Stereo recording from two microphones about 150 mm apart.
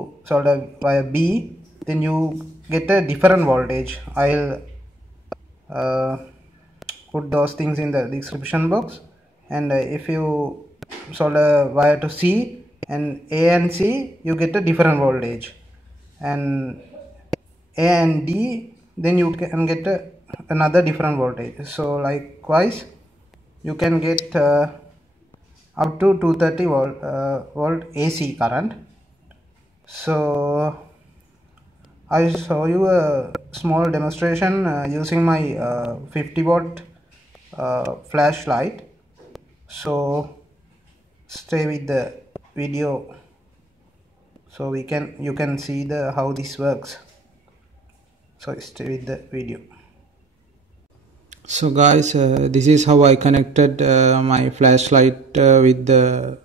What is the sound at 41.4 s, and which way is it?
Speech, 20° right (ahead or behind).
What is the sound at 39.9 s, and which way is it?
Speech, 20° right (ahead or behind).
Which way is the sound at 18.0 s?
15° right (ahead or behind).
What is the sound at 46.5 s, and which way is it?
Speech, 20° right (ahead or behind).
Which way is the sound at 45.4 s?
Centre (ahead or behind).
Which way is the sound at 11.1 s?
15° right (ahead or behind).